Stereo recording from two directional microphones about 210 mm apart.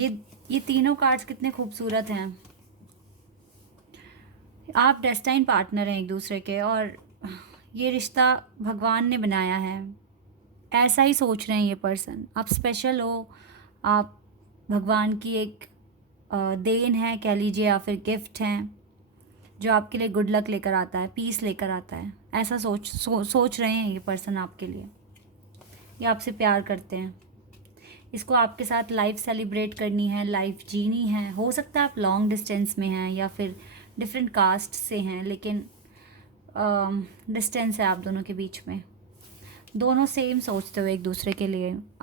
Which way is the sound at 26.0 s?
50° right (ahead or behind).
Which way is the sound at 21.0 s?
55° right (ahead or behind).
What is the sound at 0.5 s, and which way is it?
Speech, 55° right (ahead or behind).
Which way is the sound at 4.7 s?
55° right (ahead or behind).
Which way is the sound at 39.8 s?
55° right (ahead or behind).